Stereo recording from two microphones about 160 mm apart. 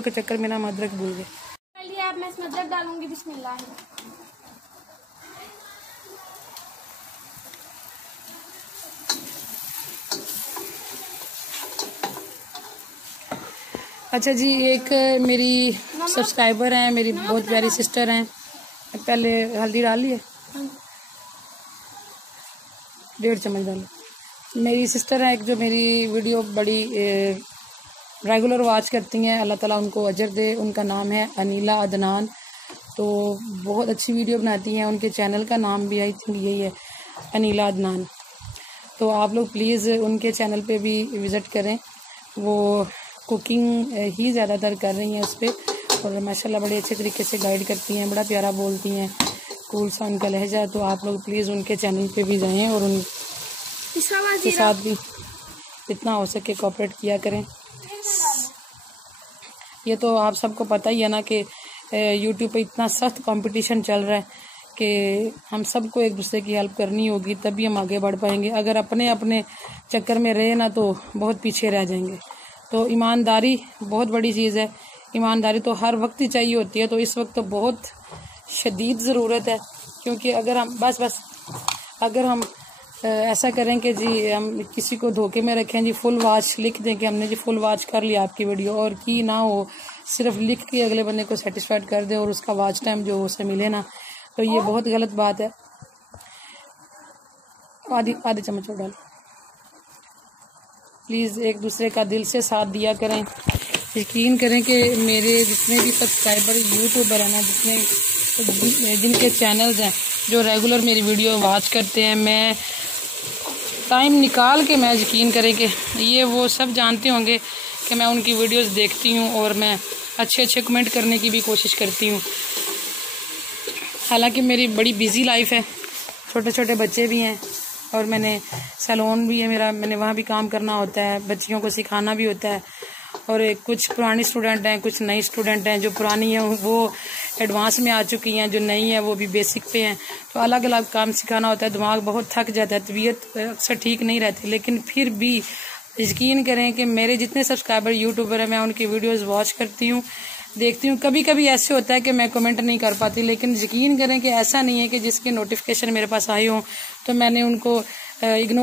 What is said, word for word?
के चक्कर में ना हम अदरक भूल गए। चलिए अब मैं इसमें अदरक डालूंगी। बिस्मिल्लाह। अच्छा जी, एक मेरी सब्सक्राइबर हैं, मेरी बहुत प्यारी सिस्टर हैं। पहले हल्दी डाल ली है, डेढ़ चम्मच डालो। मेरी सिस्टर है एक जो मेरी वीडियो बड़ी रेगुलर वॉच करती हैं, अल्लाह ताला उनको अजर दे। उनका नाम है अनीला अदनान, तो बहुत अच्छी वीडियो बनाती हैं। उनके चैनल का नाम भी आई थिंक यही है, अनीला अदनान। तो आप लोग प्लीज़ उनके चैनल पे भी विज़िट करें। वो कुकिंग ही ज़्यादातर कर रही हैं उस पर, और माशाल्लाह बड़े अच्छे तरीके से गाइड करती हैं, बड़ा प्यारा बोलती हैं, कूल सा उनका लहजा। तो आप लोग प्लीज़ उनके चैनल पे भी जाएं और उनके साथ भी जितना हो सके कोऑपरेट किया करें। ये तो आप सबको पता ही है ना कि यूट्यूब पे इतना सख्त कंपटीशन चल रहा है कि हम सबको एक दूसरे की हेल्प करनी होगी, तभी हम आगे बढ़ पाएंगे। अगर अपने अपने चक्कर में रहे ना तो बहुत पीछे रह जाएंगे। तो ईमानदारी बहुत बड़ी चीज़ है। ईमानदारी तो हर वक्त ही चाहिए होती है, तो इस वक्त तो बहुत शदीद ज़रूरत है। क्योंकि अगर हम बस बस अगर हम ऐसा करें कि जी हम किसी को धोखे में रखें, जी फुल वॉच लिख दें कि हमने जी फुल वॉच कर लिया आपकी वीडियो, और की ना हो सिर्फ लिख के अगले बंदे को सेटिस्फाइड कर दे और उसका वॉच टाइम जो उसे मिले ना, तो ये बहुत गलत बात है। आधी आधे चम्मच और डाल। प्लीज़ एक दूसरे का दिल से साथ दिया करें। यकीन करें कि मेरे जितने भी सब्सक्राइबर यूट्यूबर हैं ना, जितने जिनके चैनल्स हैं जो रेगुलर मेरी वीडियो वॉच करते हैं, मैं टाइम निकाल के मैं यकीन करें कि ये वो सब जानते होंगे कि मैं उनकी वीडियोस देखती हूँ और मैं अच्छे अच्छे कमेंट करने की भी कोशिश करती हूँ। हालांकि मेरी बड़ी बिज़ी लाइफ है, छोटे छोटे बच्चे भी हैं और मैंने सैलून भी है मेरा, मैंने वहाँ भी काम करना होता है, बच्चियों को सिखाना भी होता है। और कुछ पुरानी स्टूडेंट हैं, कुछ नई स्टूडेंट हैं। जो पुरानी हैं वो एडवांस में आ चुकी हैं, जो नई हैं वो भी बेसिक पे हैं। तो अलग अलग काम सिखाना होता है, दिमाग बहुत थक जाता है, तबीयत अक्सर ठीक नहीं रहती। लेकिन फिर भी यकीन करें कि मेरे जितने सब्सक्राइबर यूट्यूबर हैं, मैं उनकी वीडियोज़ वॉच करती हूँ, देखती हूँ। कभी कभी ऐसे होता है कि मैं कमेंट नहीं कर पाती, लेकिन यकीन करें कि ऐसा नहीं है कि जिसके नोटिफिकेशन मेरे पास आए हों तो मैंने उनको इग्नोर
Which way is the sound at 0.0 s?
15° right (ahead or behind).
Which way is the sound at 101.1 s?
15° right (ahead or behind).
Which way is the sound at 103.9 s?
10° left (ahead or behind).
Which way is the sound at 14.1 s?
20° right (ahead or behind).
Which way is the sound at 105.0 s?
25° left (ahead or behind).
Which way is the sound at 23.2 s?
20° right (ahead or behind).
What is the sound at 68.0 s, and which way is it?
Speech, 10° right (ahead or behind).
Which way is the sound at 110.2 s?
20° right (ahead or behind).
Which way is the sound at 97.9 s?
15° right (ahead or behind).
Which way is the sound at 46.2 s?
15° right (ahead or behind).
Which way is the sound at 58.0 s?
35° right (ahead or behind).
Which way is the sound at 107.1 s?
15° left (ahead or behind).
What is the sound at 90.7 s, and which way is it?
Speech, 15° right (ahead or behind).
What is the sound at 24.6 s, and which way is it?
Speech, 20° right (ahead or behind).